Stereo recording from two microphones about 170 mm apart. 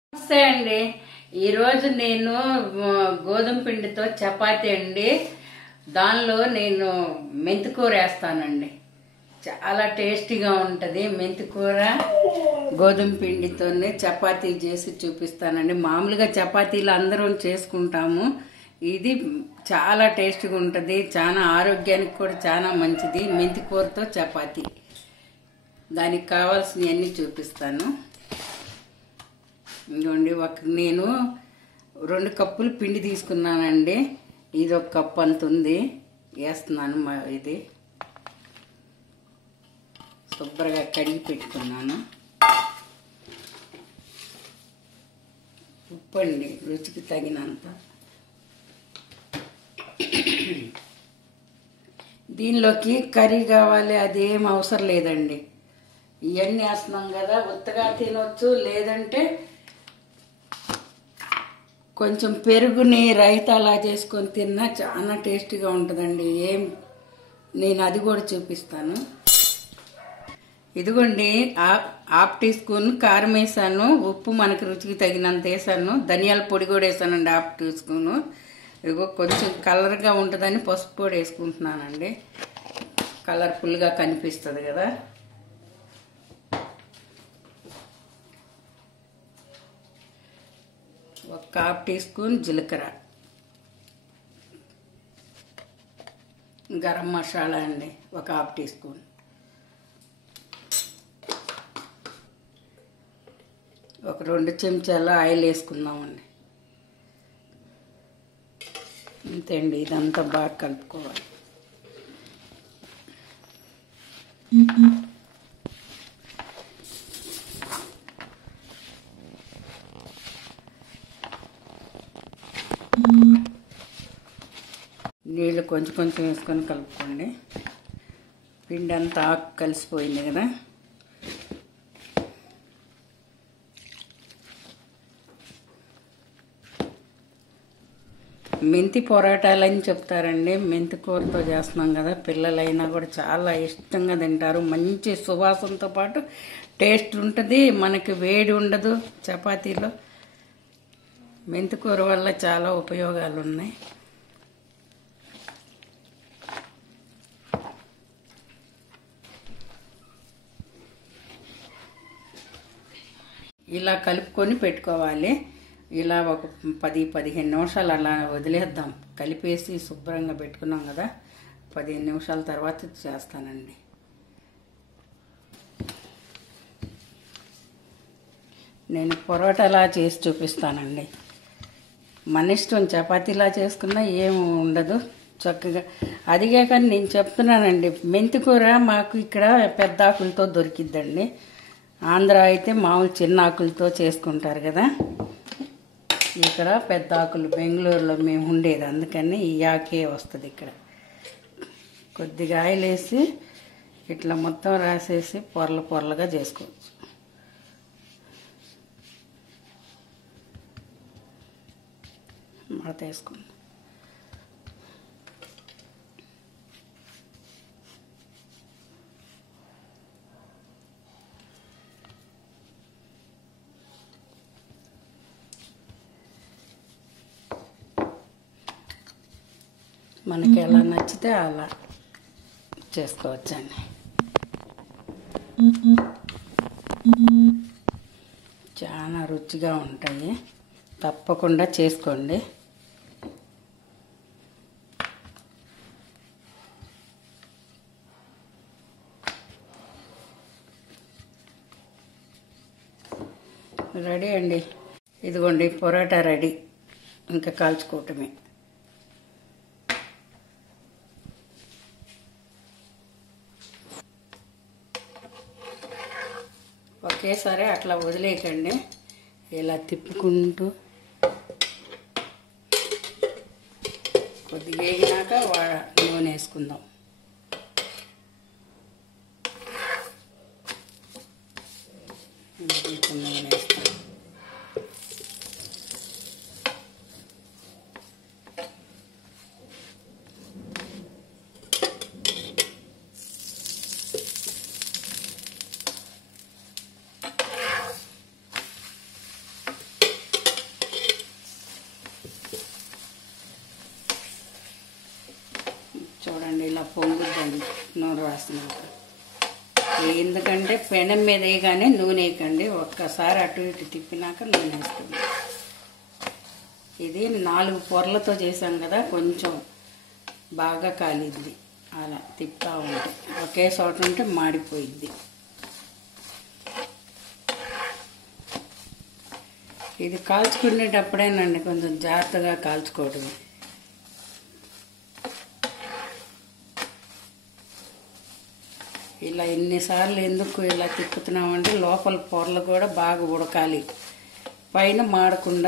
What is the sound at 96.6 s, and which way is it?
Speech, 60° left (ahead or behind).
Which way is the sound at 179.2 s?
45° left (ahead or behind).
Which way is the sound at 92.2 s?
55° left (ahead or behind).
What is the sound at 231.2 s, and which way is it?
Speech, 50° left (ahead or behind).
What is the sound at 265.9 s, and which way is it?
Stir, 5° right (ahead or behind).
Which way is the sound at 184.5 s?
40° left (ahead or behind).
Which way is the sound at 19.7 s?
55° left (ahead or behind).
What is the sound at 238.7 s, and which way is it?
Speech, 40° left (ahead or behind).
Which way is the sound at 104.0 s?
50° left (ahead or behind).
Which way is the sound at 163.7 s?
45° left (ahead or behind).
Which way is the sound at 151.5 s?
45° left (ahead or behind).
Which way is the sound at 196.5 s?
45° left (ahead or behind).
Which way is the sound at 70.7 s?
50° left (ahead or behind).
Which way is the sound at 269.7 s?
45° left (ahead or behind).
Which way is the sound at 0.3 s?
Centre (ahead or behind).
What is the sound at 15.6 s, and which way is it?
Speech, 60° left (ahead or behind).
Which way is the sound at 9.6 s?
Centre (ahead or behind).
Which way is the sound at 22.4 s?
65° left (ahead or behind).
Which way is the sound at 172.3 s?
50° left (ahead or behind).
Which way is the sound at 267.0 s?
70° left (ahead or behind).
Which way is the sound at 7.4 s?
5° right (ahead or behind).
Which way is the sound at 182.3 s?
40° left (ahead or behind).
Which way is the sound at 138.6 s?
45° left (ahead or behind).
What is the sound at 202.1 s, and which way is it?
Speech, 45° left (ahead or behind).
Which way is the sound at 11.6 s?
15° left (ahead or behind).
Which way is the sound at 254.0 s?
45° left (ahead or behind).